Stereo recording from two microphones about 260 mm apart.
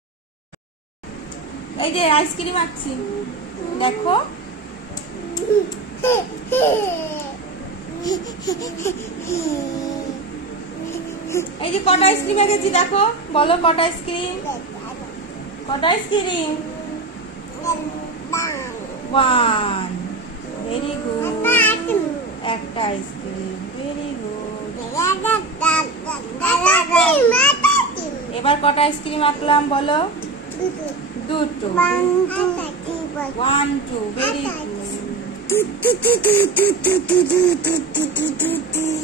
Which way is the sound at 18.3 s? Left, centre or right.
Centre.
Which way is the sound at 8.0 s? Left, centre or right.
Centre.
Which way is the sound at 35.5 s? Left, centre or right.
Centre.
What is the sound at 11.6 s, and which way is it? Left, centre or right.
A woman's voice, left.